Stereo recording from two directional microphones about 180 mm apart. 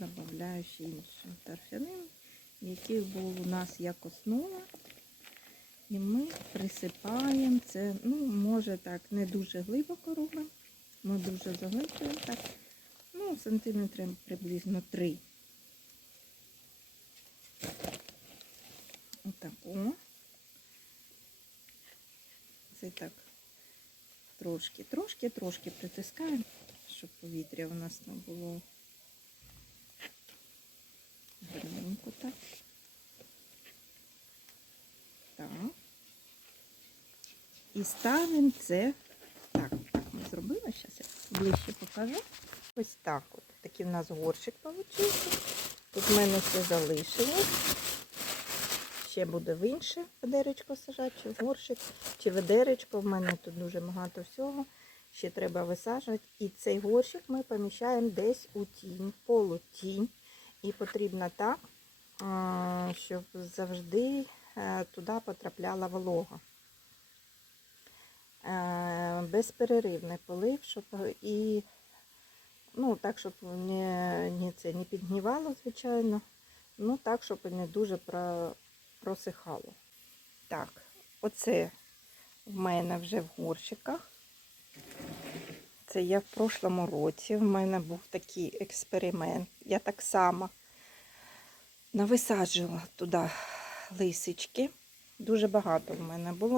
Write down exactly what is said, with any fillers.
додаю ще інші торфянин, який був у нас як основа. І ми присипаємо це, ну, може так, не дуже глибоко робимо, ми дуже заглиблюємо так, ну, сантиметрів приблизно три. Отако. Це так трошки, трошки, трошки притискаємо, щоб повітря у нас не було. Гарненько так. Так. І ставимо це, так, так ми зробили, зараз я ближче покажу. Ось так от, такий у нас горщик вийшов. Тут в мене все залишилось. Ще буде в інше ведеречко сажати, чи в горщик, чи ведеречко. В мене тут дуже багато всього. Ще треба висаджувати. І цей горщик ми поміщаємо десь у тінь, полутінь. І потрібно так, щоб завжди туди потрапляла волога. Безперервний полив, щоб і, ну, так, щоб не, не, це, не підгнівало, звичайно, ну, так, щоб і не дуже про, просихало. Так, оце в мене вже в горщиках. Це я в прошлому році, в мене був такий експеримент. Я так само нависаджувала туди лисички. Дуже багато в мене було.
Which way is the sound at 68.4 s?
20° left (ahead or behind).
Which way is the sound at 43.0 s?
5° right (ahead or behind).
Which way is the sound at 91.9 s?
Centre (ahead or behind).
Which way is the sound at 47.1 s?
25° left (ahead or behind).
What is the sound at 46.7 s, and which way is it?
Speech, 10° left (ahead or behind).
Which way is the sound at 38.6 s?
20° left (ahead or behind).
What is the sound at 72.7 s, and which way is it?
Speech, 20° left (ahead or behind).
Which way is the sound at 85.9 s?
10° left (ahead or behind).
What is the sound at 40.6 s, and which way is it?
Speech, 25° left (ahead or behind).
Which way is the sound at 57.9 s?
15° left (ahead or behind).